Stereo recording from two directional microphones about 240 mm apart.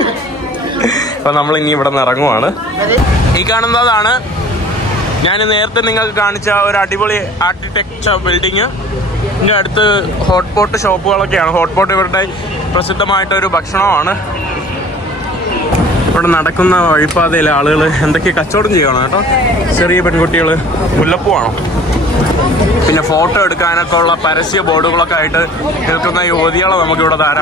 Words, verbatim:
അപ്പൊ നമ്മൾ ഇനി ഇവിടെ നിന്ന് ഇറങ്ങുവാണ്. ഈ കാണുന്നതാണ് ഞാൻ നേരത്തെ നിങ്ങൾക്ക് കാണിച്ച ഒരു അടിപൊളി ആർക്കിടെക്ചർ ബിൽഡിങ്. ഇതിൻ്റെ അടുത്ത് ഹോട്ട്പോട്ട് ഷോപ്പുകളൊക്കെയാണ്. ഹോട്ട്പോട്ട് ഇവരുടെ പ്രസിദ്ധമായിട്ടൊരു ഭക്ഷണമാണ്. ഇവിടെ നടക്കുന്ന വഴിപ്പാതയിലെ ആളുകൾ എന്തൊക്കെ കച്ചവടം ചെയ്യണം കേട്ടോ. ചെറിയ പെൺകുട്ടികൾ മുല്ലപ്പൂവാണോ, പിന്നെ ഫോട്ടോ എടുക്കാനൊക്കെ ഉള്ള പരസ്യ ബോർഡുകളൊക്കെ ആയിട്ട് നിൽക്കുന്ന യുവതികളെ നമുക്കിവിടെ ധാരാളം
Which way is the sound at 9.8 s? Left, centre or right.
Centre.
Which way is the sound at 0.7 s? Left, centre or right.
Centre.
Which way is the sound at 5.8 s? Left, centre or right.
Centre.